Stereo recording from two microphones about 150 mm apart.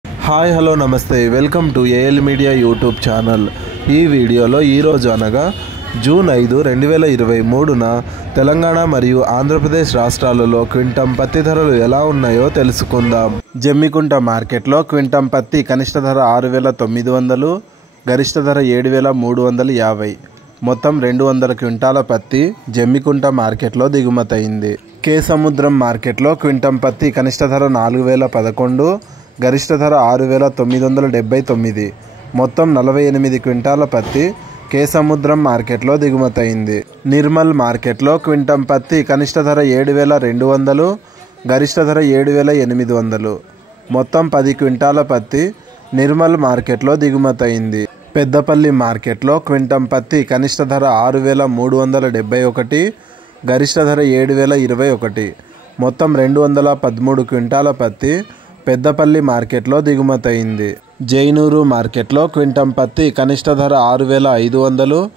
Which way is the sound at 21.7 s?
25° right (ahead or behind).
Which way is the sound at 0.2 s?
45° right (ahead or behind).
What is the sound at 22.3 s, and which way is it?
Speech, 35° right (ahead or behind).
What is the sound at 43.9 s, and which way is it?
A man's voice, 25° right (ahead or behind).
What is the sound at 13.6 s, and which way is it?
A man's voice, 20° right (ahead or behind).